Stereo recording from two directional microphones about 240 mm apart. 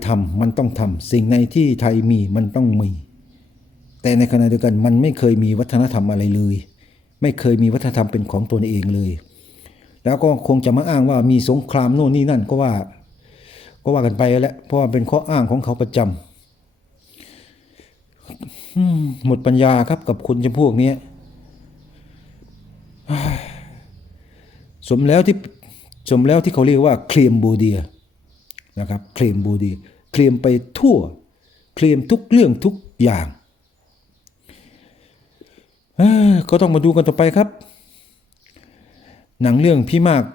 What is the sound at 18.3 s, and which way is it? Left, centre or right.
Speech, left.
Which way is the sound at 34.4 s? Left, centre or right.
Left.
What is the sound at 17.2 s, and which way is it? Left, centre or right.
Whispering, left.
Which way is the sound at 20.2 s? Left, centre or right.
Left.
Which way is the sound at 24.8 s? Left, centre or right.
Left.